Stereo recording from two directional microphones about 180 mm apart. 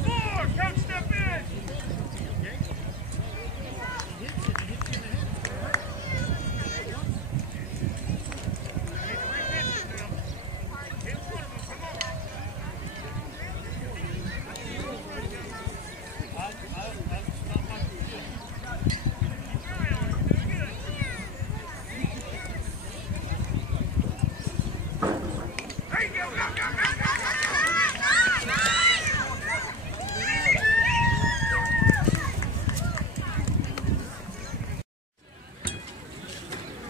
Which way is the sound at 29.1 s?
15° left (ahead or behind).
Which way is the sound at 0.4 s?
5° left (ahead or behind).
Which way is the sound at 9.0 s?
45° left (ahead or behind).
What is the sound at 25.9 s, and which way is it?
Run, 5° left (ahead or behind).